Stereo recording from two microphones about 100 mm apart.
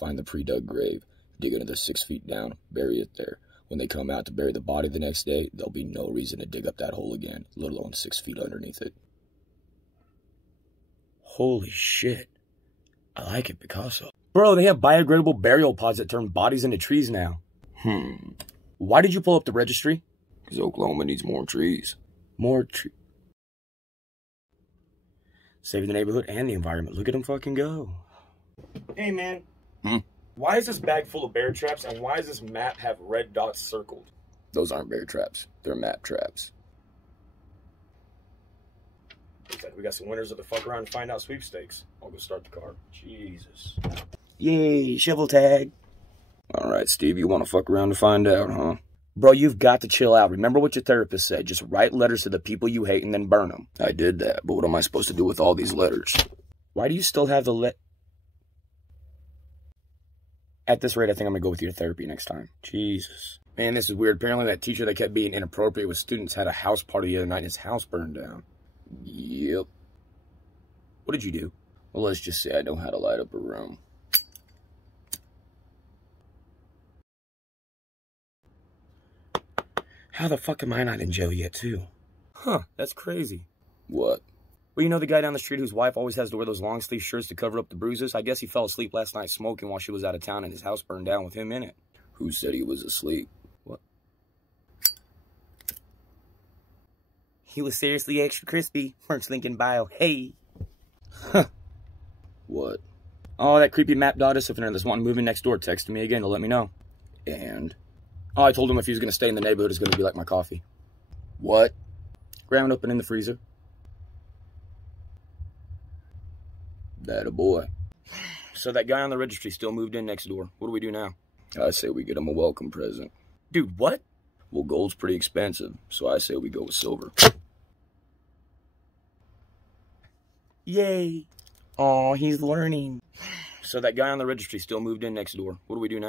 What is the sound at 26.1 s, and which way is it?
Speech, 20° right (ahead or behind).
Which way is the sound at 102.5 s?
30° right (ahead or behind).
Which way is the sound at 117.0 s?
35° right (ahead or behind).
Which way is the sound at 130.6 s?
25° right (ahead or behind).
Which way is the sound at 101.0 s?
35° right (ahead or behind).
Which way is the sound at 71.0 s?
30° right (ahead or behind).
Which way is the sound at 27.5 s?
5° right (ahead or behind).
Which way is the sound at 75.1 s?
30° right (ahead or behind).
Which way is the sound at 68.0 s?
30° right (ahead or behind).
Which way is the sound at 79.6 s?
30° right (ahead or behind).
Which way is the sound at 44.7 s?
30° right (ahead or behind).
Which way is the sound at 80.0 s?
20° right (ahead or behind).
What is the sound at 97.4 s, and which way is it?
Speech, 25° right (ahead or behind).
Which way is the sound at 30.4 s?
25° right (ahead or behind).